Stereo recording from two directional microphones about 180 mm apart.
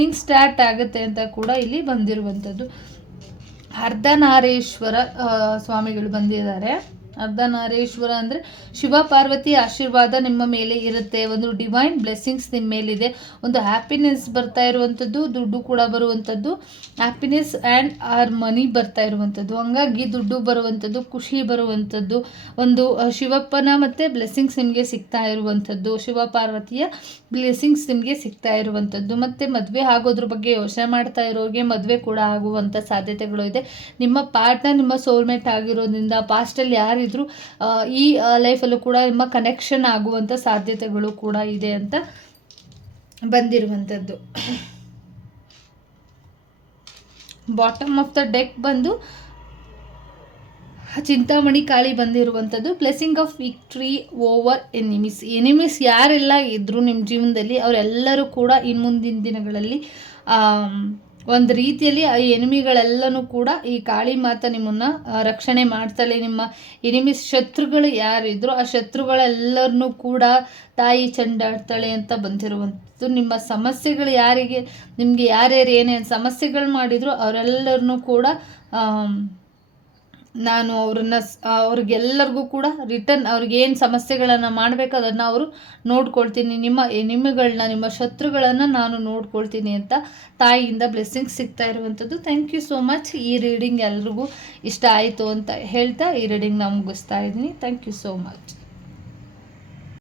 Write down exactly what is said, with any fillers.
ಹಿಂಗೆ ಸ್ಟಾರ್ಟ್ ಆಗುತ್ತೆ ಅಂತ ಕೂಡ ಇಲ್ಲಿ ಬಂದಿರುವಂಥದ್ದು. ಅರ್ಧನಾರೀಶ್ವರ ಸ್ವಾಮಿಗಳು ಬಂದಿದ್ದಾರೆ. ಅರ್ಧನಾರೀಶ್ವರ ಅಂದರೆ ಶಿವ ಪಾರ್ವತಿ ಆಶೀರ್ವಾದ ನಿಮ್ಮ ಮೇಲೆ ಇರುತ್ತೆ, ಒಂದು ಡಿವೈನ್ ಬ್ಲೆಸ್ಸಿಂಗ್ಸ್ ನಿಮ್ಮ ಮೇಲಿದೆ, ಒಂದು ಹ್ಯಾಪಿನೆಸ್ ಬರ್ತಾ ಇರುವಂಥದ್ದು, ದುಡ್ಡು ಕೂಡ ಬರುವಂಥದ್ದು, ಹ್ಯಾಪಿನೆಸ್ ಆ್ಯಂಡ್ ಆರ್ ಮನಿ ಬರ್ತಾ ಇರುವಂಥದ್ದು. ಹಂಗಾಗಿ ದುಡ್ಡು ಬರುವಂಥದ್ದು, ಖುಷಿ ಬರುವಂಥದ್ದು, ಒಂದು ಶಿವಪ್ಪನ ಮತ್ತು ಬ್ಲೆಸ್ಸಿಂಗ್ಸ್ ನಿಮಗೆ ಸಿಗ್ತಾ ಇರುವಂಥದ್ದು, ಶಿವ ಪಾರ್ವತಿಯ ಬ್ಲೆಸ್ಸಿಂಗ್ಸ್ ನಿಮಗೆ ಸಿಗ್ತಾ ಇರುವಂಥದ್ದು. ಮತ್ತು ಮದುವೆ ಆಗೋದ್ರ ಬಗ್ಗೆ ಯೋಚನೆ ಮಾಡ್ತಾ ಇರೋರಿಗೆ ಮದುವೆ ಕೂಡ ಆಗುವಂಥ ಸಾಧ್ಯತೆಗಳು ಇದೆ. ನಿಮ್ಮ ಪಾರ್ಟ್ನರ್ ನಿಮ್ಮ ಸೋಲ್ಮೇಟ್ ಆಗಿರೋದ್ರಿಂದ ಪಾಸ್ಟಲ್ಲಿ ಯಾರಿದ್ರು ಈ ಲೈಫಲ್ಲೂ ಕೂಡ ನಿಮ್ಮ ಕನೆಕ್ಷನ್ ಆಗುವಂಥ ಸಾಧ್ಯತೆಗಳು ಕೂಡ ಇದೆ ಅಂತ ಬಂದಿರುವಂಥದ್ದು. ಬಾಟಮ್ ಆಫ್ ದ ಡೆಕ್ ಬಂದು ಚಿಂತಾಮಣಿ ಕಾಳಿ ಬಂದಿರುವಂಥದ್ದು. Blessing of victory over enemies. Enemies ಯಾರೆಲ್ಲ ಇದ್ದರು ನಿಮ್ಮ ಜೀವನದಲ್ಲಿ ಅವರೆಲ್ಲರೂ ಕೂಡ ಇನ್ನು ಮುಂದಿನ ದಿನಗಳಲ್ಲಿ ಒಂದು ರೀತಿಯಲ್ಲಿ ಆ ಎನಿಮಿಗಳೆಲ್ಲನೂ ಕೂಡ ಈ ಕಾಳಿ ಮಾತಾ ನಿಮ್ಮನ್ನು ರಕ್ಷಣೆ ಮಾಡ್ತಾಳೆ. ನಿಮ್ಮ ಎನಿಮೀಸ್ ಶತ್ರುಗಳು ಯಾರಿದ್ರು ಆ ಶತ್ರುಗಳೆಲ್ಲರನ್ನೂ ಕೂಡ ತಾಯಿ ಚಂಡಾಡ್ತಾಳೆ ಅಂತ ಬಂದಿರುವಂಥದ್ದು. ನಿಮ್ಮ ಸಮಸ್ಯೆಗಳು ಯಾರಿಗೆ ನಿಮಗೆ ಯಾರ್ಯಾರು ಏನೇನು ಸಮಸ್ಯೆಗಳು ಮಾಡಿದ್ರು ಅವರೆಲ್ಲರನ್ನೂ ಕೂಡ ನಾನು ಅವ್ರನ್ನ ಅವ್ರಿಗೆಲ್ಲರಿಗೂ ಕೂಡ ರಿಟರ್ನ್ ಅವ್ರಿಗೇನು ಸಮಸ್ಯೆಗಳನ್ನು ಮಾಡಬೇಕು ಅದನ್ನು ಅವರು ನೋಡ್ಕೊಳ್ತೀನಿ, ನಿಮ್ಮ ಎನಿಮಿಗಳನ್ನ ನಿಮ್ಮ ಶತ್ರುಗಳನ್ನು ನಾನು ನೋಡ್ಕೊಳ್ತೀನಿ ಅಂತ ತಾಯಿಯಿಂದ ಬ್ಲೆಸ್ಸಿಂಗ್ಸ್ ಸಿಗ್ತಾ ಇರುವಂಥದ್ದು. Thank you so much. ಈ ರೀಡಿಂಗ್ ಎಲ್ರಿಗೂ ಇಷ್ಟ ಆಯಿತು ಅಂತ ಹೇಳ್ತಾ ಈ ರೀಡಿಂಗ್ ನಾನು ಮುಗಿಸ್ತಾ ಇದ್ದೀನಿ. Thank you so much.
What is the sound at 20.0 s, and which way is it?
Speech, 25° right (ahead or behind).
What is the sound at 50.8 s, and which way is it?
A woman's voice, 35° right (ahead or behind).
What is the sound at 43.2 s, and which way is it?
Speech, 45° right (ahead or behind).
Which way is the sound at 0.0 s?
30° right (ahead or behind).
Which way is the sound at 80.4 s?
35° right (ahead or behind).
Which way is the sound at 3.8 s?
30° right (ahead or behind).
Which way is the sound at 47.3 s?
35° right (ahead or behind).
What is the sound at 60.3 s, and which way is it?
A woman's voice, 35° right (ahead or behind).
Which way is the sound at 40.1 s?
30° right (ahead or behind).